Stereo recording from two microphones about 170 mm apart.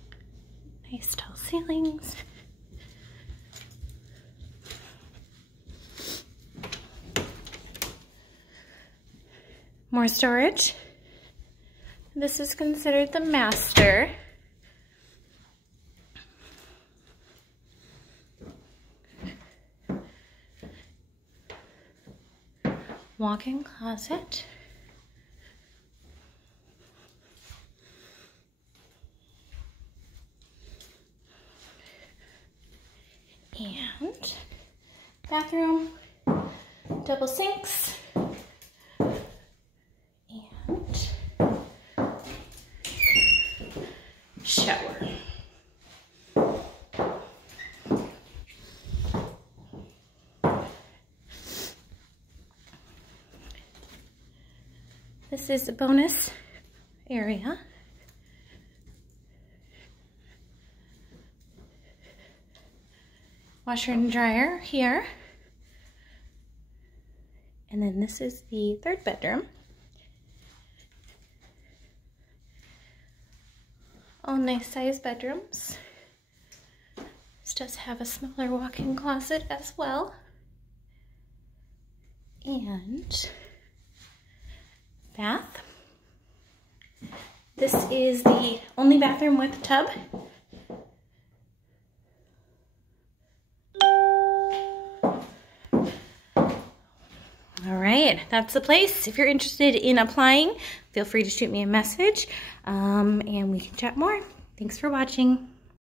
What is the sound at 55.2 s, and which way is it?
A woman's voice, 10° left (ahead or behind).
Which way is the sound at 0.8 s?
10° left (ahead or behind).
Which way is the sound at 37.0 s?
20° left (ahead or behind).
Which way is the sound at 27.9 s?
10° left (ahead or behind).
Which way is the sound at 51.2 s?
20° left (ahead or behind).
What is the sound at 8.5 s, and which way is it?
Sniff, 20° left (ahead or behind).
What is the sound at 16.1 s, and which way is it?
Train, 10° left (ahead or behind).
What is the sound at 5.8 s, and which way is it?
Biting, 25° left (ahead or behind).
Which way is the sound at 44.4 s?
10° left (ahead or behind).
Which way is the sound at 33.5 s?
5° left (ahead or behind).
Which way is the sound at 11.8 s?
10° left (ahead or behind).